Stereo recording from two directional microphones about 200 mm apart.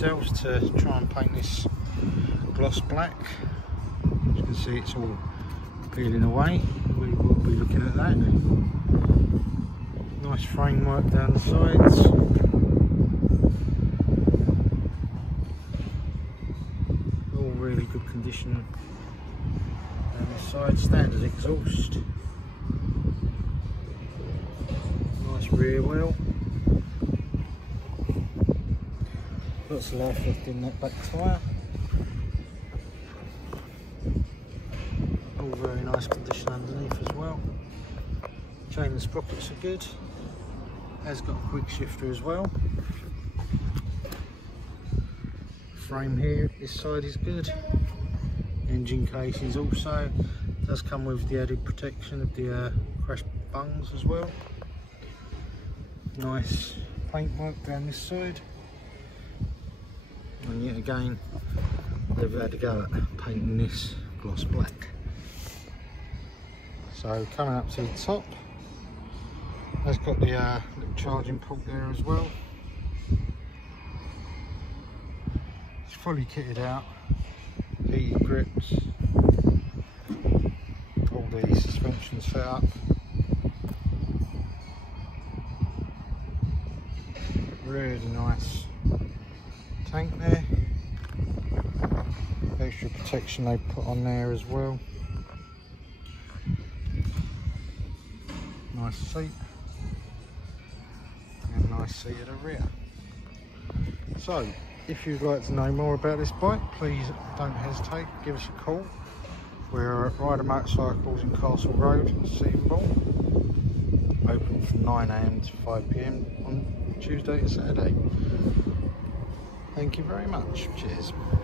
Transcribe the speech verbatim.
to try and paint this gloss black. As you can see, it's all peeling away. We will be looking at that. Nice framework down the sides. All really good condition down the side. Standard exhaust. Nice rear wheel. Lots of life left in that back tyre. All very nice condition underneath as well. Chain and sprockets are good. Has got a quick shifter as well. Frame here, this side is good. Engine casings also. Does come with the added protection of the uh, crash bungs as well. Nice paintwork down this side. And yet again, they've had to go at painting this gloss black. So coming up to the top, has got the uh, little charging port there as well. It's fully kitted out, heated grips, all the suspension set up. Really nice tank there. Extra protection they put on there as well. Nice seat. And nice seat at the rear. So, if you'd like to know more about this bike, please don't hesitate, give us a call. We're at Ryder Motorcycles in Castle Road, Sittingbourne. Open from nine A M to five P M on Tuesday and Saturday. Thank you very much. Cheers.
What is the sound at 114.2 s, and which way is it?
Speech, 5° left (ahead or behind).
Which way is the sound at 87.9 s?
50° right (ahead or behind).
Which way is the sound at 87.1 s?
50° right (ahead or behind).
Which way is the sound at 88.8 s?
50° right (ahead or behind).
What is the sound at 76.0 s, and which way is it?
A man's voice, centre (ahead or behind).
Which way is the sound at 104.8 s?
5° left (ahead or behind).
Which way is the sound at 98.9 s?
Centre (ahead or behind).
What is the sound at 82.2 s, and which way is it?
Speech, 5° left (ahead or behind).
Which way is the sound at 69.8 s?
Centre (ahead or behind).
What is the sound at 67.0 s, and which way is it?
A man's voice, 5° left (ahead or behind).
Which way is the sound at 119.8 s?
Centre (ahead or behind).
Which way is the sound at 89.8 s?
Centre (ahead or behind).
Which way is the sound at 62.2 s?
5° left (ahead or behind).